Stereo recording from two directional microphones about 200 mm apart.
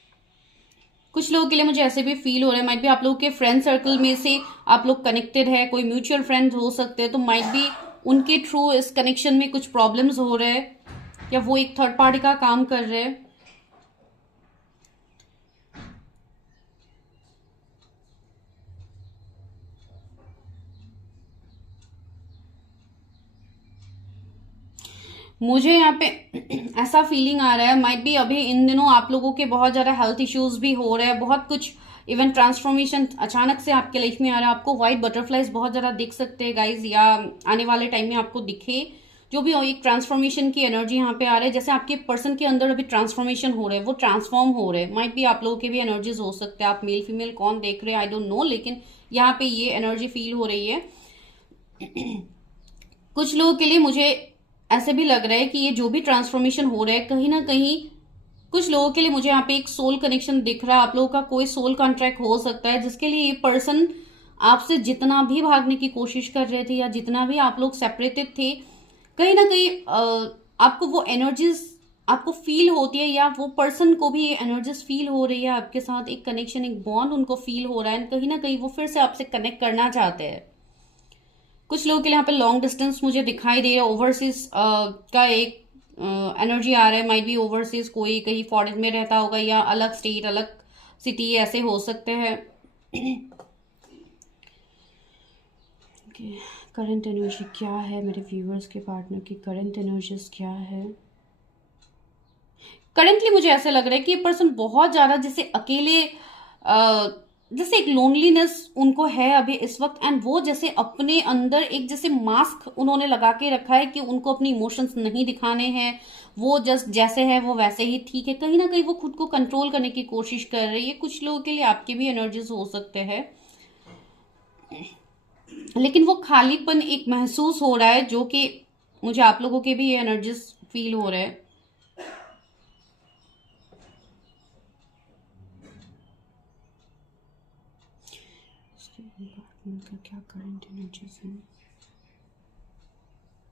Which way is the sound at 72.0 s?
25° right (ahead or behind).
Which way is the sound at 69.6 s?
30° right (ahead or behind).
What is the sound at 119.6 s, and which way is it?
Speech, 30° right (ahead or behind).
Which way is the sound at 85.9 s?
30° right (ahead or behind).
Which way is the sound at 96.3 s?
30° right (ahead or behind).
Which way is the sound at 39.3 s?
30° right (ahead or behind).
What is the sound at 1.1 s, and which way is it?
A woman's voice, 25° right (ahead or behind).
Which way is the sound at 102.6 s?
30° right (ahead or behind).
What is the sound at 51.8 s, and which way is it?
A woman's voice, 30° right (ahead or behind).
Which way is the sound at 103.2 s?
30° right (ahead or behind).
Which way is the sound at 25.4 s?
30° right (ahead or behind).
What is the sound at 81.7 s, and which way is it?
Speech, 30° right (ahead or behind).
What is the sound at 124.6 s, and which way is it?
A woman's voice, 25° right (ahead or behind).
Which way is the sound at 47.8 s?
30° right (ahead or behind).